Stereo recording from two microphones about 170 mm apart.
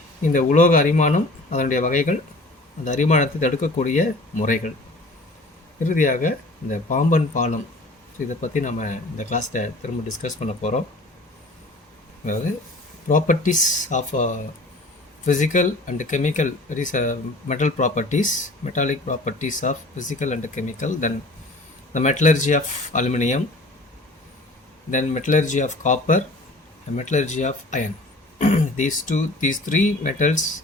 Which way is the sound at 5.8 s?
50° left (ahead or behind).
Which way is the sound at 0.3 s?
50° left (ahead or behind).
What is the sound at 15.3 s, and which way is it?
Speech, 50° left (ahead or behind).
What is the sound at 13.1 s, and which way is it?
Speech, 50° left (ahead or behind).